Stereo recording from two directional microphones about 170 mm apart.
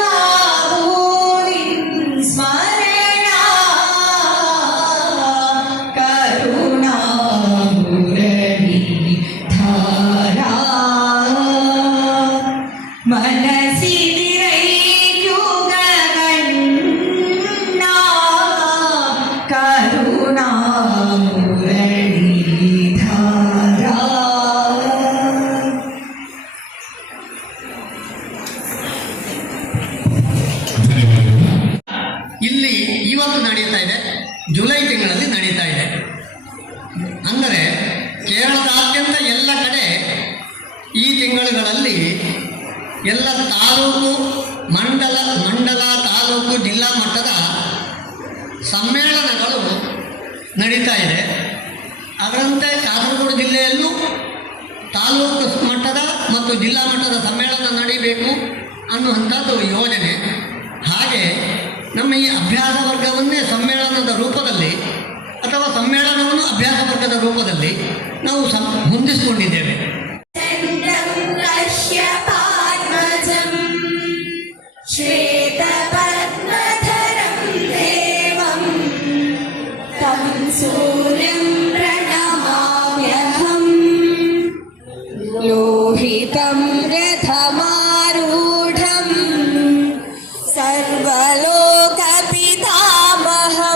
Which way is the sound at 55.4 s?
75° right (ahead or behind).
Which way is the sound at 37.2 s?
85° right.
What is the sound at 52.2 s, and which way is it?
A man's voice, 75° right (ahead or behind).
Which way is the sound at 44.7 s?
80° right.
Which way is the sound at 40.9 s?
90° right.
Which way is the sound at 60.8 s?
80° right.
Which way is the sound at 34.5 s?
90° right.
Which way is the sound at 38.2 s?
90° right.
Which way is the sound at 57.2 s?
75° right (ahead or behind).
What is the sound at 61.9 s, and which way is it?
Speech, 80° right.